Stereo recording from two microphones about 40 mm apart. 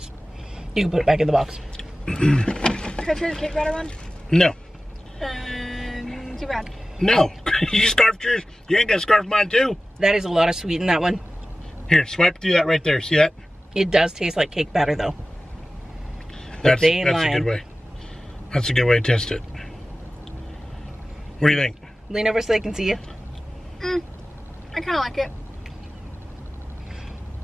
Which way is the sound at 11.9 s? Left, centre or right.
Centre.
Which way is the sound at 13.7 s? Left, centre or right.
Centre.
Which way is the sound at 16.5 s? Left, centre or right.
Left.